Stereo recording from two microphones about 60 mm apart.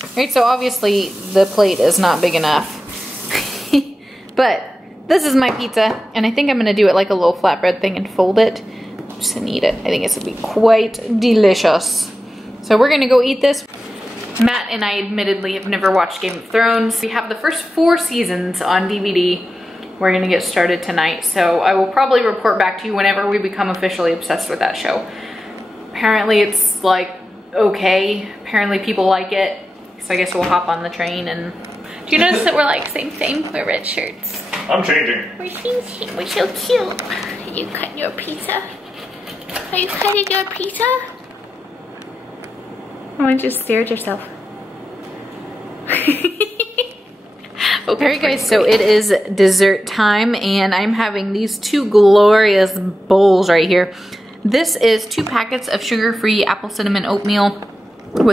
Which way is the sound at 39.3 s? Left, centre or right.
Centre.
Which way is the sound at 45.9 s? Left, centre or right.
Left.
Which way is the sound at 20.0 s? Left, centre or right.
Centre.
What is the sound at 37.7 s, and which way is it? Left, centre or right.
A woman's voice, left.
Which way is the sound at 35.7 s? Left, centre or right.
Right.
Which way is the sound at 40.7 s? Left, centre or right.
Left.